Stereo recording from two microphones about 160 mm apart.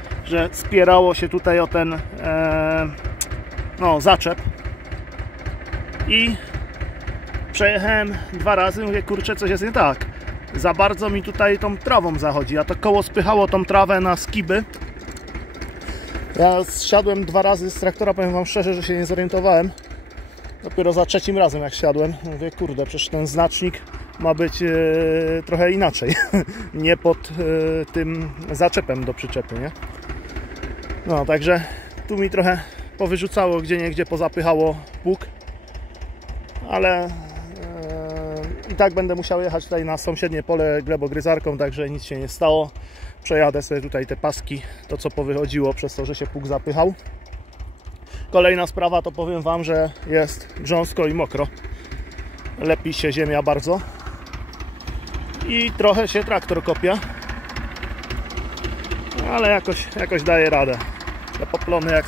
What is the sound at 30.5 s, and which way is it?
Engine, 90° left.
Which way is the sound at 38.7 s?
20° left (ahead or behind).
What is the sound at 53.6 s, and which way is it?
Speech, 20° left (ahead or behind).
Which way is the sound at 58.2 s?
30° right (ahead or behind).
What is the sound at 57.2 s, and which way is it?
Engine, 10° left (ahead or behind).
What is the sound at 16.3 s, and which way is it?
Speech, 30° left (ahead or behind).